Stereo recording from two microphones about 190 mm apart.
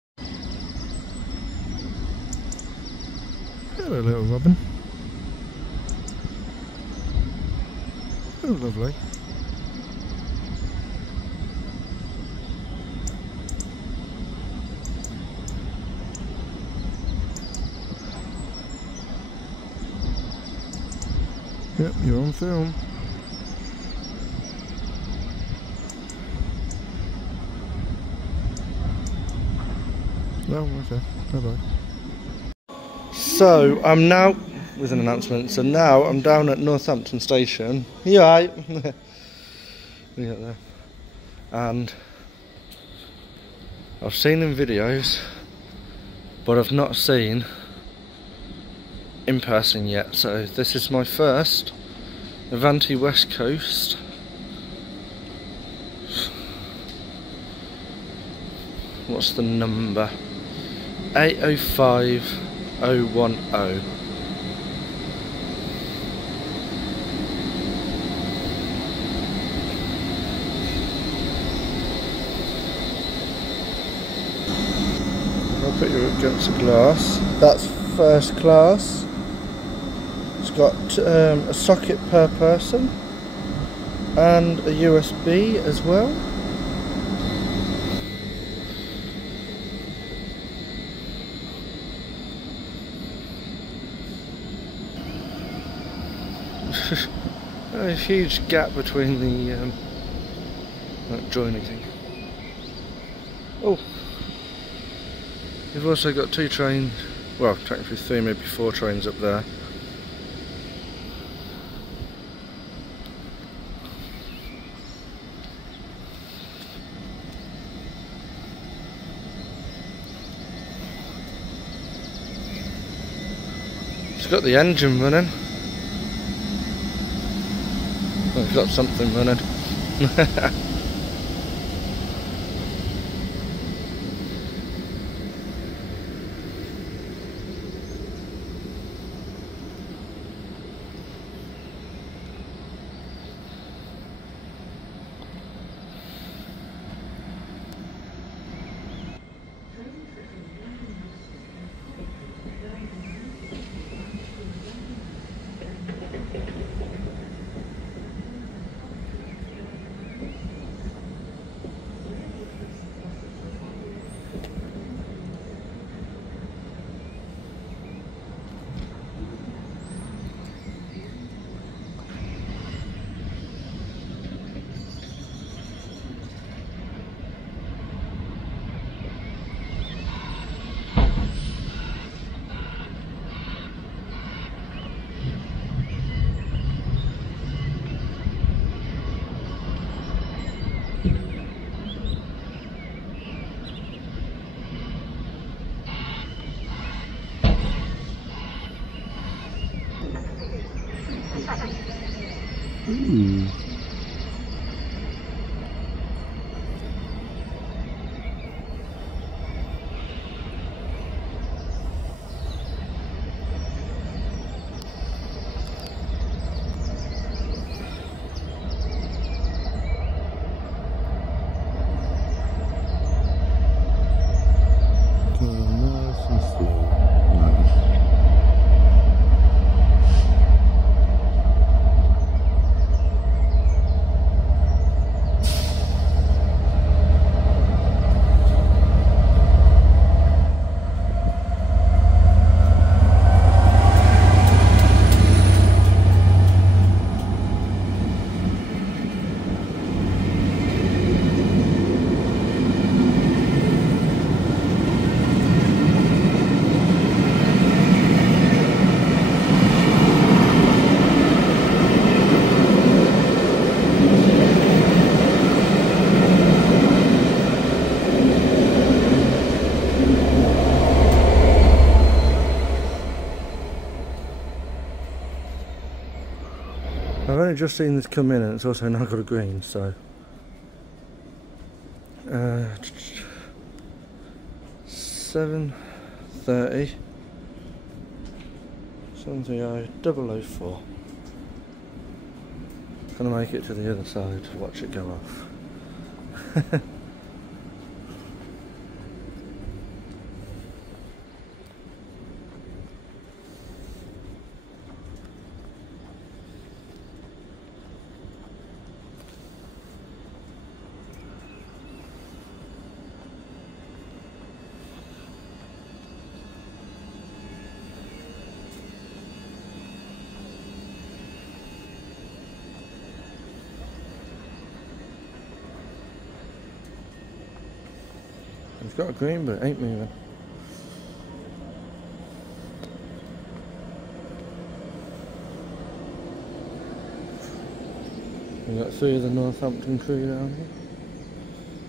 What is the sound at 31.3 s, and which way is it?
A man's voice, 10° right (ahead or behind).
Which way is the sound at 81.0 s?
5° left (ahead or behind).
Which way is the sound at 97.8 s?
5° right (ahead or behind).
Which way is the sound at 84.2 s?
Centre (ahead or behind).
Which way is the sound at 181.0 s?
30° left (ahead or behind).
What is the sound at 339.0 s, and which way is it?
Speech, 25° right (ahead or behind).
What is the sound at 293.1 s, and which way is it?
Speech, 15° right (ahead or behind).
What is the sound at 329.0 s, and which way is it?
Speech, 15° right (ahead or behind).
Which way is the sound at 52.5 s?
Centre (ahead or behind).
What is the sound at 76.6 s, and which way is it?
Speech, 5° left (ahead or behind).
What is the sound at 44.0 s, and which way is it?
A man's voice, 5° right (ahead or behind).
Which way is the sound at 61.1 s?
5° left (ahead or behind).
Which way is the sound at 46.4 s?
Centre (ahead or behind).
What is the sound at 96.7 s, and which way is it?
Owl, 5° right (ahead or behind).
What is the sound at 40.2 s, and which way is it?
A man's voice, 5° left (ahead or behind).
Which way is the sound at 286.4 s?
Centre (ahead or behind).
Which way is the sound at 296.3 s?
10° right (ahead or behind).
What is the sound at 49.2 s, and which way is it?
Speech, centre (ahead or behind).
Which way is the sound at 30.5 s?
Centre (ahead or behind).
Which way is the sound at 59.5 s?
5° left (ahead or behind).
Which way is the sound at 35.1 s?
5° left (ahead or behind).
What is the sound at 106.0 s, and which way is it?
Speech, 10° right (ahead or behind).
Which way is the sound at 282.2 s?
10° right (ahead or behind).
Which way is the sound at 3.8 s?
Centre (ahead or behind).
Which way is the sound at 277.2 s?
15° right (ahead or behind).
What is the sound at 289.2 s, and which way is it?
Speech, centre (ahead or behind).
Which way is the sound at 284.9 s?
5° right (ahead or behind).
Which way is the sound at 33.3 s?
Centre (ahead or behind).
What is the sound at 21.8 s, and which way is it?
Speech, centre (ahead or behind).